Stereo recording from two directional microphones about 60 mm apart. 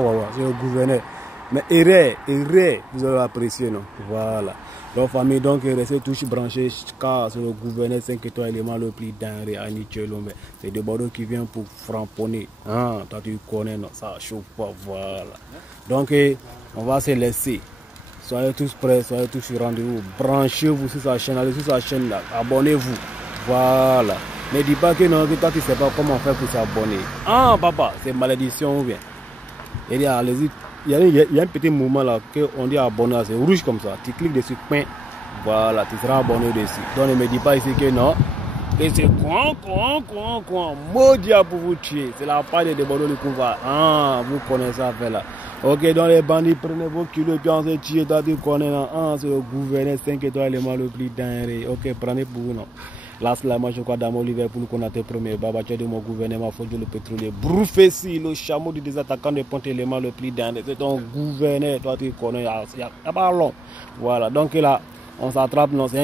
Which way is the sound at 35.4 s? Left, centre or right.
Right.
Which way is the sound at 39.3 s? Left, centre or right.
Centre.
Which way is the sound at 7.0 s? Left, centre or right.
Right.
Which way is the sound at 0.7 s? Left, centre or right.
Right.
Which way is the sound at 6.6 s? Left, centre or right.
Right.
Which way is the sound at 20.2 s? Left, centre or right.
Right.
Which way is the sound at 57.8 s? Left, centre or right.
Centre.